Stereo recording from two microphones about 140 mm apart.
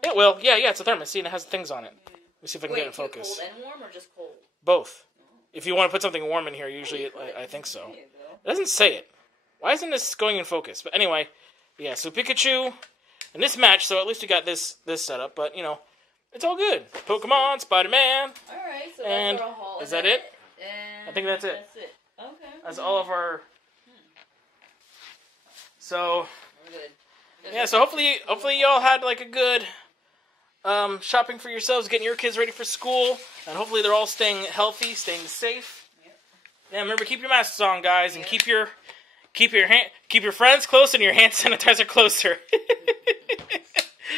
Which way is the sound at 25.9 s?
15° right (ahead or behind).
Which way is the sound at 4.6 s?
Centre (ahead or behind).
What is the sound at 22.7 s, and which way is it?
Speech, 10° right (ahead or behind).